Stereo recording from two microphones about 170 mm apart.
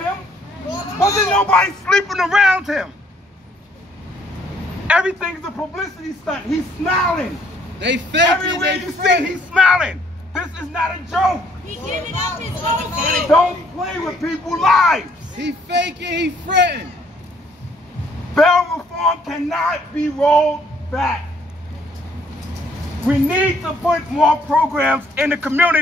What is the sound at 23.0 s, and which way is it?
Speech, 10° right (ahead or behind).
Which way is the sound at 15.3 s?
90° right.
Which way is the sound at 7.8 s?
90° right.